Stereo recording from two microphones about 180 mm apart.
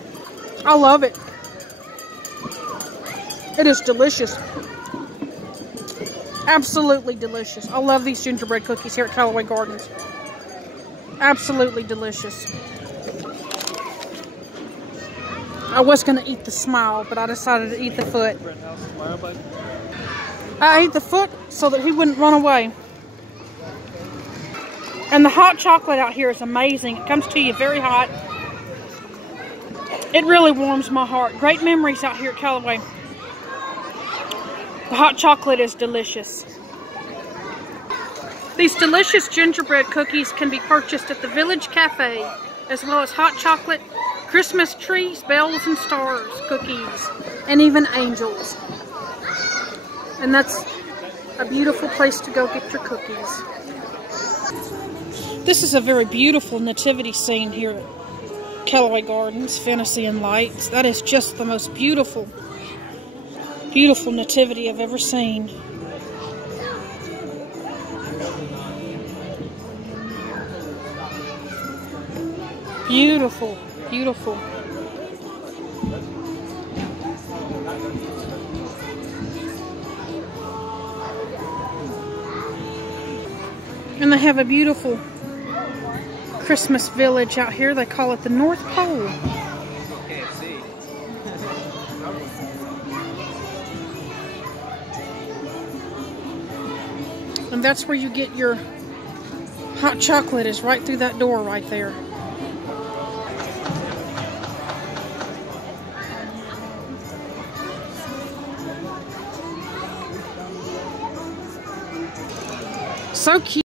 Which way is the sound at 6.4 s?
15° right (ahead or behind).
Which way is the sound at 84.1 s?
15° right (ahead or behind).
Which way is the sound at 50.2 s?
20° right (ahead or behind).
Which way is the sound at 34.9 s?
5° right (ahead or behind).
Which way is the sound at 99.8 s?
20° right (ahead or behind).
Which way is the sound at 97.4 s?
20° right (ahead or behind).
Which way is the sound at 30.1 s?
5° right (ahead or behind).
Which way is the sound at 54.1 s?
60° left (ahead or behind).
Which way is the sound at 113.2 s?
25° right (ahead or behind).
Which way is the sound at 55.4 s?
30° right (ahead or behind).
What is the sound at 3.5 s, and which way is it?
Speech, 20° right (ahead or behind).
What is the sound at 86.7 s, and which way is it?
Speech, 20° right (ahead or behind).